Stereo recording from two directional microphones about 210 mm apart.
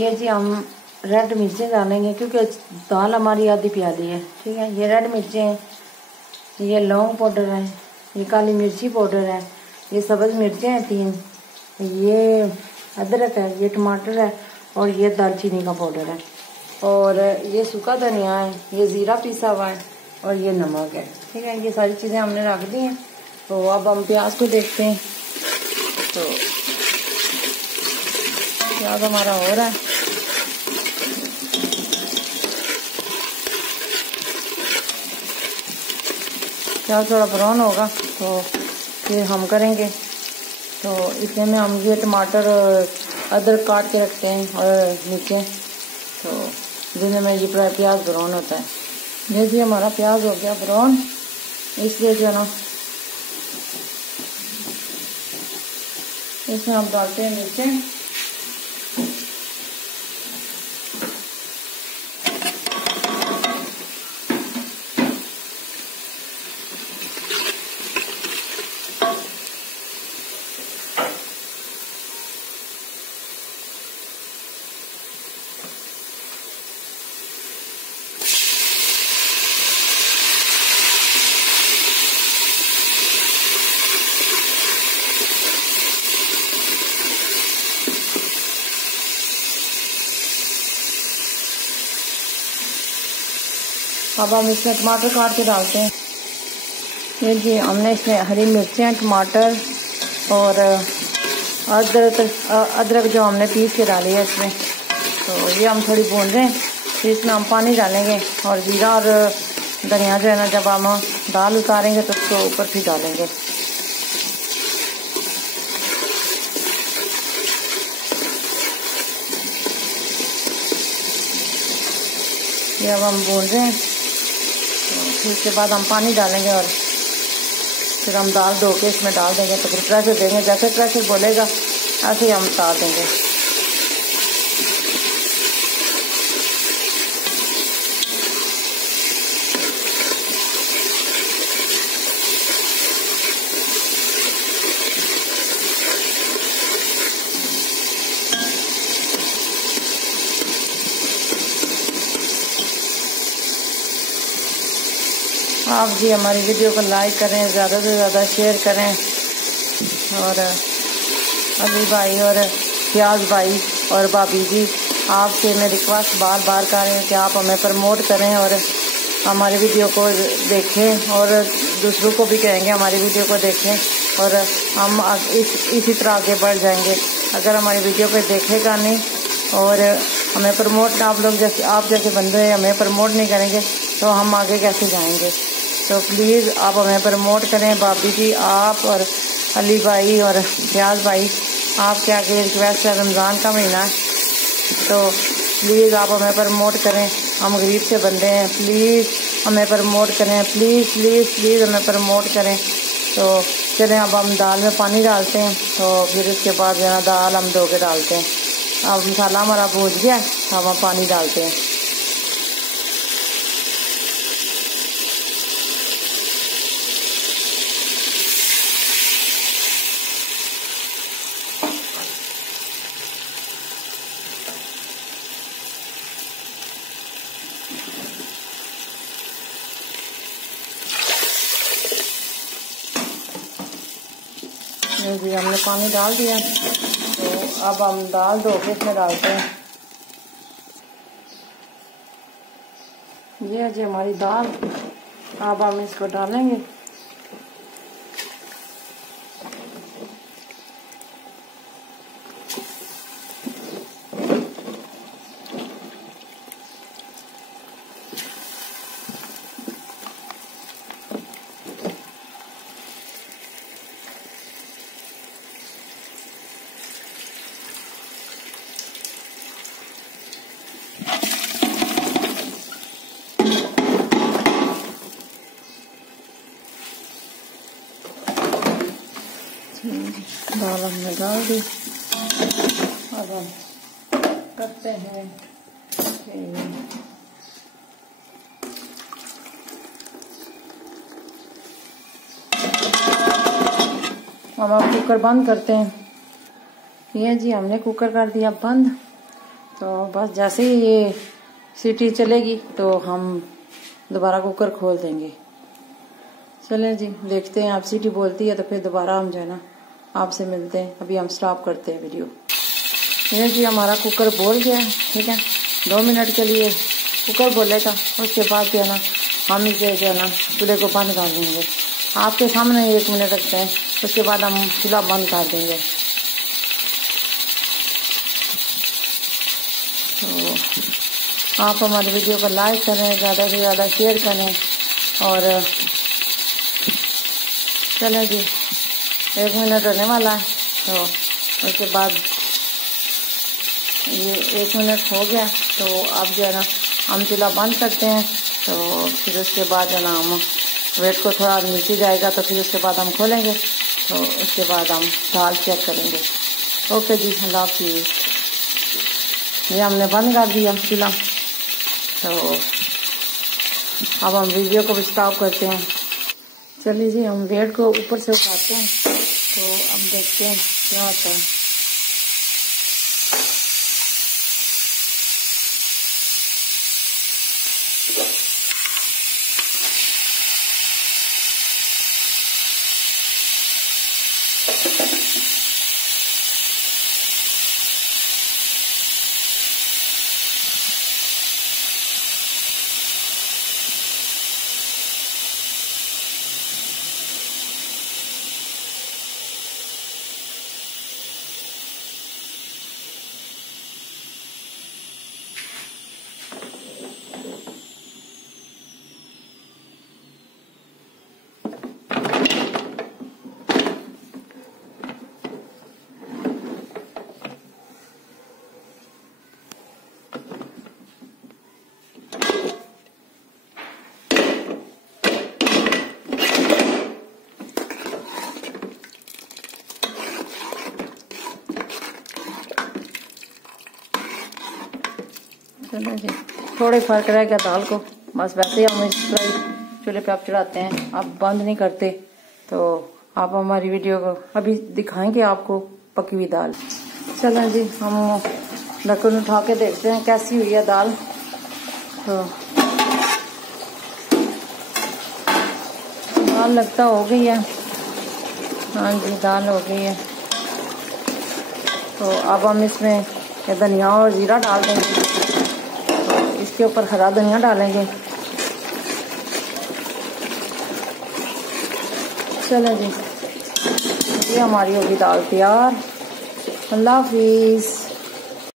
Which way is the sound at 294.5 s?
20° right (ahead or behind).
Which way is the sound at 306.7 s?
15° right (ahead or behind).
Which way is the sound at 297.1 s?
15° right (ahead or behind).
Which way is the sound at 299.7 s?
25° right (ahead or behind).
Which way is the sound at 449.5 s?
15° right (ahead or behind).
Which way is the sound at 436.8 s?
Centre (ahead or behind).